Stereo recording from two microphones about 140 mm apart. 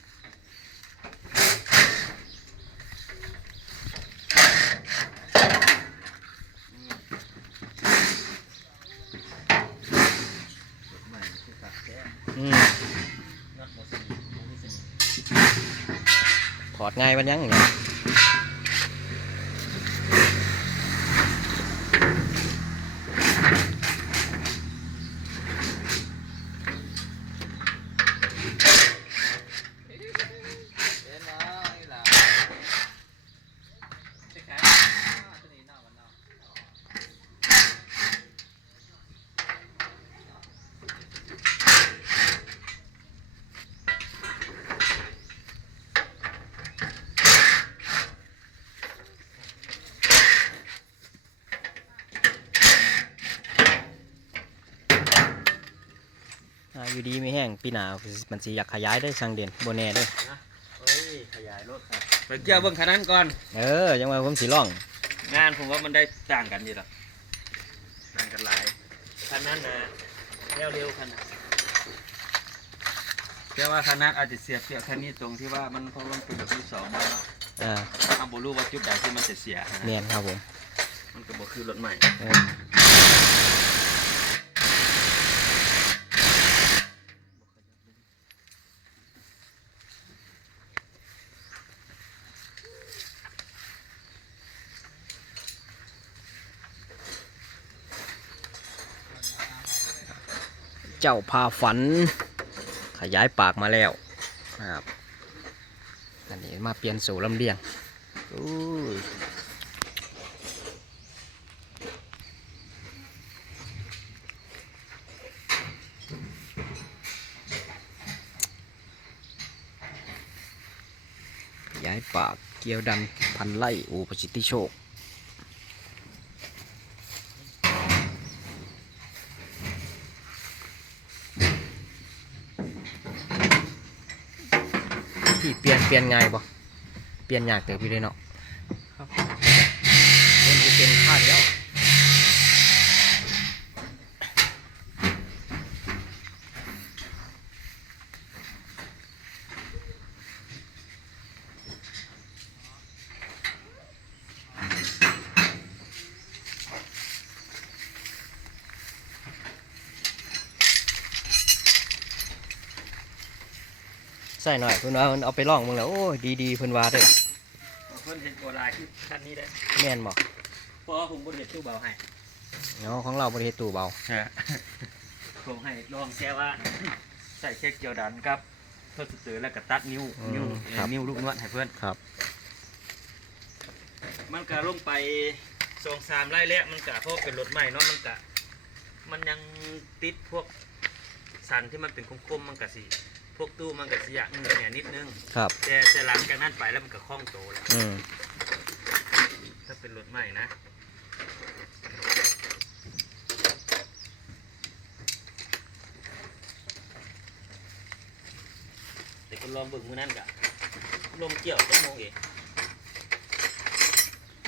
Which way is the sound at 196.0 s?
5° left (ahead or behind).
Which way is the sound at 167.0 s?
65° left (ahead or behind).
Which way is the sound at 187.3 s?
20° left (ahead or behind).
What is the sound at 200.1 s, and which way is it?
Speech, 15° left (ahead or behind).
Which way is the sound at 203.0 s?
60° left (ahead or behind).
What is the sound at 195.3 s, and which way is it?
Speech, 30° left (ahead or behind).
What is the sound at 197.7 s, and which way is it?
Speech, 25° left (ahead or behind).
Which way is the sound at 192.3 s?
15° right (ahead or behind).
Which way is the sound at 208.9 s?
60° left (ahead or behind).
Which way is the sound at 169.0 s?
55° left (ahead or behind).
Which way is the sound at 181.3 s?
5° right (ahead or behind).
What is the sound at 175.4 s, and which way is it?
Speech, 25° right (ahead or behind).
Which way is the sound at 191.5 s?
20° left (ahead or behind).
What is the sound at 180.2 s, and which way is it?
Speech, 20° left (ahead or behind).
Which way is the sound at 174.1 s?
40° left (ahead or behind).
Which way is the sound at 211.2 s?
60° left (ahead or behind).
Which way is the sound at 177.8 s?
20° right (ahead or behind).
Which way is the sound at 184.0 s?
90° left.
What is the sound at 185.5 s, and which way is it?
Speech, 55° left (ahead or behind).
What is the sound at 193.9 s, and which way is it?
Speech, 25° left (ahead or behind).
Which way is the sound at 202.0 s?
30° left (ahead or behind).